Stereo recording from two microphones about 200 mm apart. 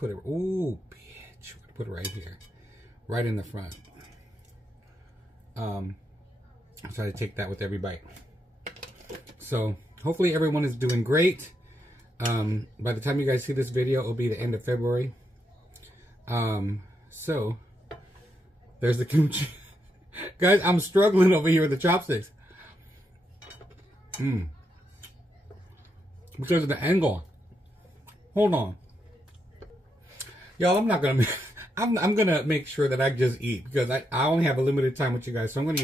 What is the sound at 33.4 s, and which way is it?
Speech, 10° right (ahead or behind).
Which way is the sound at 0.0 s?
10° right (ahead or behind).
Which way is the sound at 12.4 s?
15° right (ahead or behind).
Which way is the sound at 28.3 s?
10° right (ahead or behind).